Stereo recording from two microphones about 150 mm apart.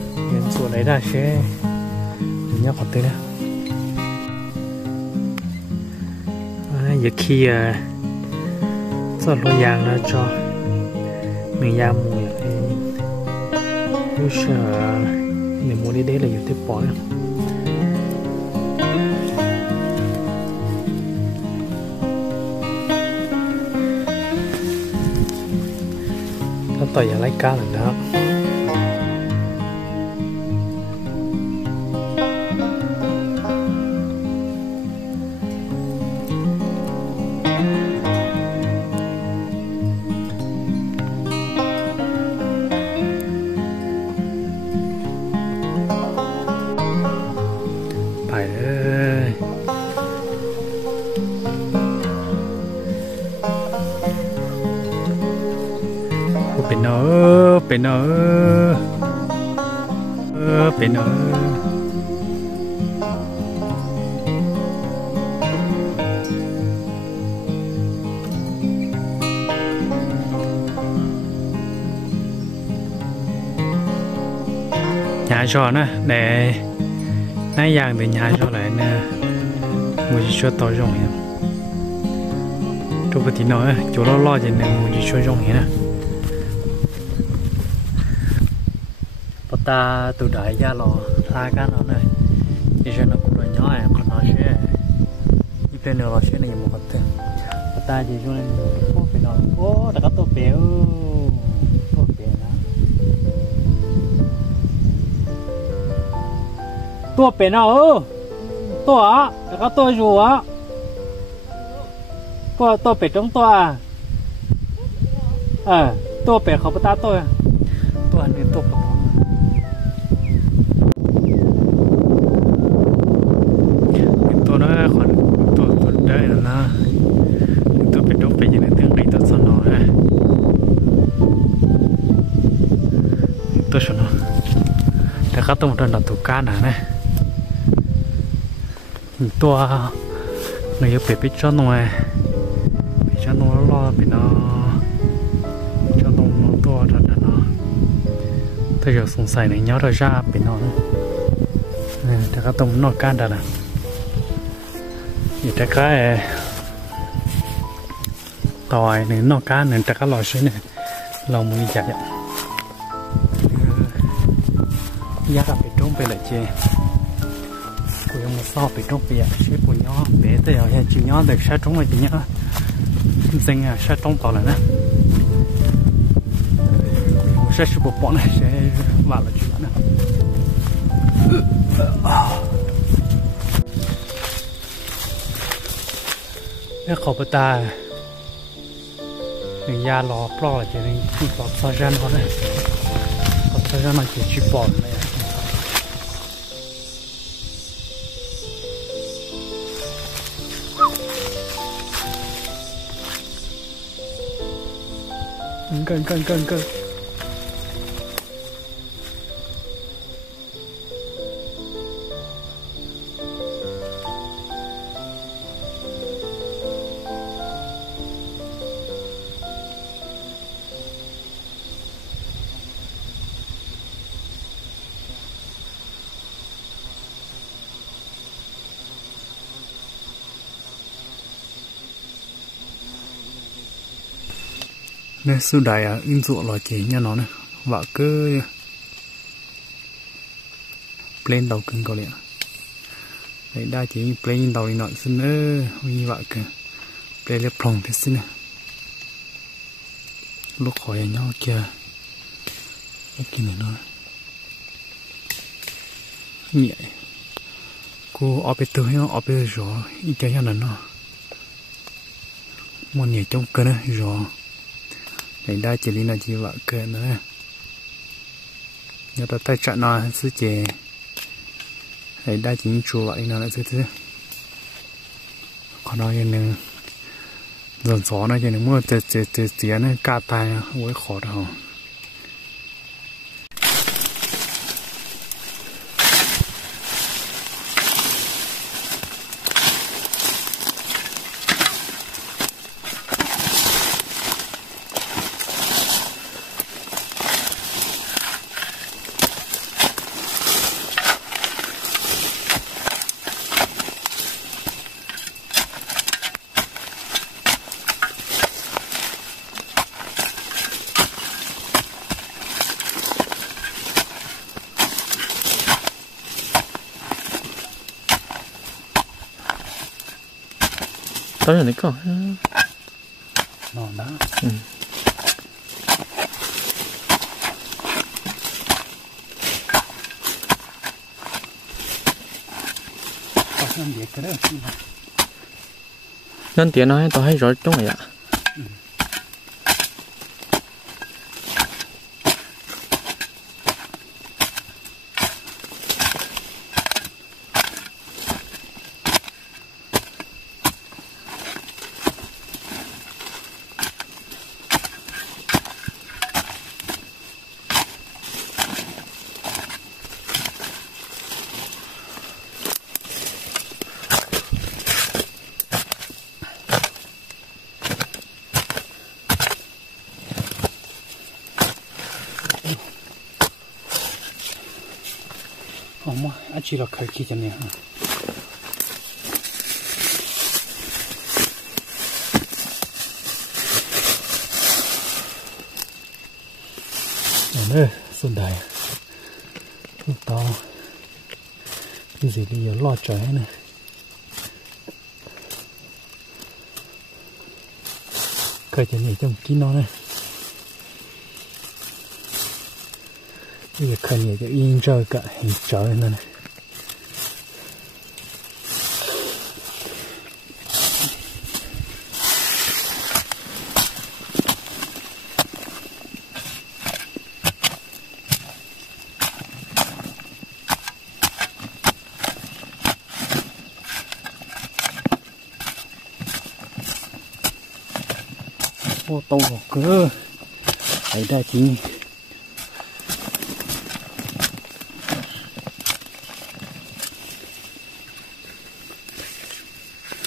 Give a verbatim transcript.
连做雷大学，人家好得了。啊，也可以啊，做洛阳了做，mình ra mùi cái sợ để mua đi đây là nhiều tiếp bỏ nó tỏi giờ lấy cá là đó phải ơi bên nó bên nó bên nó nhà trò nữa để nãy giờ từ nhà trò lại nè mua gì cho tỏi rong nhỉ tôi vừa thì nói chỗ lo lo gì nè mua gì cho rong nhỉ ta từ đại gia lò la cá nó này bây giờ nó cũng là nhỏ à còn nó sẽ như bên nữa là sẽ là một vật tiền ta chỉ cho nên có phải nói ô đã có tô béo tô béo đó tô béo nào tô á đã có tô rùa á có tô béo trong tô à ờ tô béo không bắt ta tô à tô anh đi tô nó còn tôi tôi đây là nó tôi phải đốt về những cái tiếng này tôi sợ nó ha tôi sợ nó để các tôi một lần tụ cá nè này tôi người phải biết cho nó biết cho nó lo bị nó cho nó nó to thật là nó tôi giờ sùng sài này nhớ ra ra bị nó để các tôi nó cá đã là vậy ta cái tỏi này nó cá này ta cái lò xí này lòng mình chặt vậy giá cả bị trốn về lại chê của ông một so bị trốn về xí của nhỏ bé tới giờ hay chịu nhỏ được sát trốn rồi chị nhá sinh à sát trốn tỏi lại nè sát số bộ bọn này sẽ vào lại chuyện nữa cái khẩu bát ta mình gia lò pro là chỉ nên chỉ bỏ thời gian thôi đấy, bỏ thời gian là chỉ chỉ bỏ này. Cân cân cân cân. nên sư đại à in ruộng lòi chỉ nha nó này vợ cứ lên đầu cưng câu liền đấy đa chỉ lên đầu đi nọ xin nữa như vậy kìa lên lên plong thế xin nè lúc khỏi nhau kia cái này nó nhẹ cô ở bên từ hay ở bên rồi ít cái nhà nó một nhẹ trong cơ này rồi này đa chỉ là chỉ vợ cơ nữa nhớ ta tay chặn nó sư chè này đa chỉ chùa vậy nào lại sư thế còn nói nên dần gió này cho nên mua tê tê tê tê này cá tai với khó đâu tao này có nó đó ừ. nhân tiền nói tao hay rõ trong này ạ ừ. 엄마 아치라 갈기 전에 네, 손다이 또 gì bây giờ lo trời này cái chuyện này trong kín nó này bây giờ khởi nghĩa cho yên trời cả hình trời này ô tô cơ thấy đây chỉ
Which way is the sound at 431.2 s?
45° right (ahead or behind).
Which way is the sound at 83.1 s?
Centre (ahead or behind).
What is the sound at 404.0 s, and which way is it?
Speech, 25° right (ahead or behind).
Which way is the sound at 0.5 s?
5° left (ahead or behind).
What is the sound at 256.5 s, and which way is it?
Speech, 30° left (ahead or behind).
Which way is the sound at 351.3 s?
5° right (ahead or behind).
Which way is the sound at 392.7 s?
35° right (ahead or behind).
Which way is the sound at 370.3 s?
10° right (ahead or behind).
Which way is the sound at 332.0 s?
15° right (ahead or behind).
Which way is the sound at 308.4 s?
5° left (ahead or behind).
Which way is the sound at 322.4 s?
5° right (ahead or behind).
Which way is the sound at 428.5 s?
15° left (ahead or behind).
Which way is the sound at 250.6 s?
25° left (ahead or behind).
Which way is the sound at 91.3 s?
Centre (ahead or behind).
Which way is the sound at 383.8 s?
10° right (ahead or behind).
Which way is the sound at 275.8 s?
15° left (ahead or behind).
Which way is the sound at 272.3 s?
20° left (ahead or behind).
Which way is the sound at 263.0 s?
10° left (ahead or behind).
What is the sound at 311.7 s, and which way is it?
Clip-clop, 10° right (ahead or behind).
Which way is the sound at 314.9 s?
40° right (ahead or behind).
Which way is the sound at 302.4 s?
10° right (ahead or behind).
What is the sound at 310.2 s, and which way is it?
Stir, 15° right (ahead or behind).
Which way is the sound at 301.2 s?
Centre (ahead or behind).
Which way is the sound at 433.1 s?
10° left (ahead or behind).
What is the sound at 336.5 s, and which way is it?
Speech, centre (ahead or behind).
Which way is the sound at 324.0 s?
5° right (ahead or behind).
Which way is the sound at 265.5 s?
15° left (ahead or behind).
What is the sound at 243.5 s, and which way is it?
Speech, 20° left (ahead or behind).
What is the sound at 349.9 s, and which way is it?
Chop, 10° right (ahead or behind).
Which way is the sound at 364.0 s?
20° left (ahead or behind).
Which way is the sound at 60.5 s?
Centre (ahead or behind).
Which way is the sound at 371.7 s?
15° right (ahead or behind).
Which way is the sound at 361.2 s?
30° right (ahead or behind).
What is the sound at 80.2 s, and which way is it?
Speech, centre (ahead or behind).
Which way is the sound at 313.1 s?
5° right (ahead or behind).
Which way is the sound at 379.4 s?
90° right.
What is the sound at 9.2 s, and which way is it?
Speech, centre (ahead or behind).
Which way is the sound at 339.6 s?
10° right (ahead or behind).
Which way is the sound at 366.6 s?
5° right (ahead or behind).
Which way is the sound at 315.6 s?
5° right (ahead or behind).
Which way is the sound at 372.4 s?
35° right (ahead or behind).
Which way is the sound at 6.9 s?
Centre (ahead or behind).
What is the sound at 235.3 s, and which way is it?
Speech, 20° left (ahead or behind).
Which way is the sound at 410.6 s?
30° right (ahead or behind).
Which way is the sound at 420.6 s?
Centre (ahead or behind).